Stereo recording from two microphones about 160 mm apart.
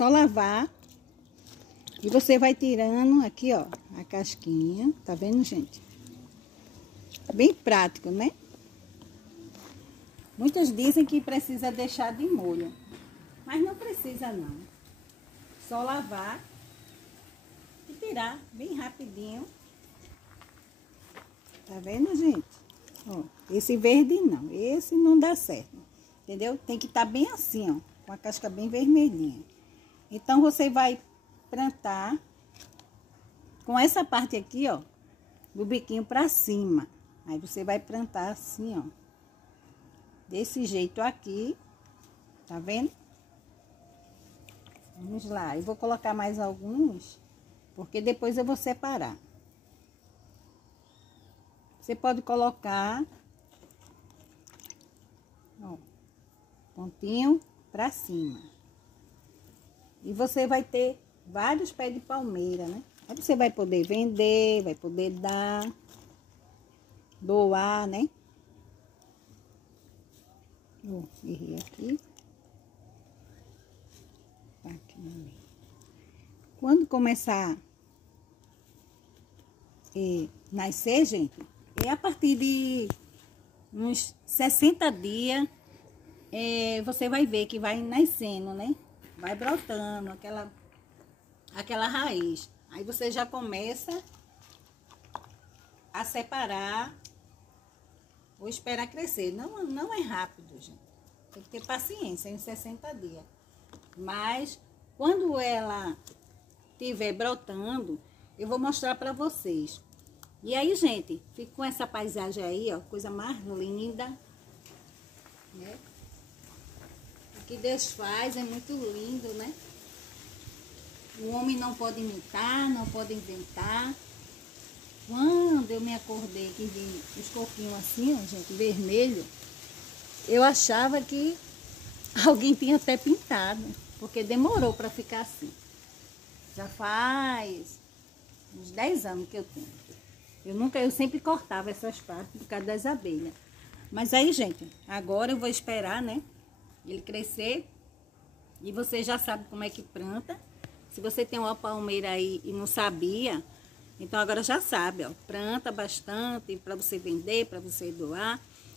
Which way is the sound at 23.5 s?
35° left (ahead or behind).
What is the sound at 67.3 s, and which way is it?
Speech, 35° left (ahead or behind).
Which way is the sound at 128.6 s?
40° left (ahead or behind).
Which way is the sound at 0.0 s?
55° left (ahead or behind).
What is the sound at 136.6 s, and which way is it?
A woman's voice, 5° left (ahead or behind).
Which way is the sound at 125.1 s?
50° left (ahead or behind).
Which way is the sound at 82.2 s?
35° left (ahead or behind).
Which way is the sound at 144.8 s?
5° right (ahead or behind).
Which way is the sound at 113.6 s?
45° left (ahead or behind).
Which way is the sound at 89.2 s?
5° left (ahead or behind).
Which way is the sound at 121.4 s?
55° left (ahead or behind).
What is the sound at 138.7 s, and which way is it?
A woman's voice, 5° right (ahead or behind).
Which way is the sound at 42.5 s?
15° left (ahead or behind).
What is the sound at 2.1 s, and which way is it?
A woman's voice, 55° left (ahead or behind).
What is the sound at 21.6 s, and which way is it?
Speech, 15° left (ahead or behind).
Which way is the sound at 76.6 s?
50° left (ahead or behind).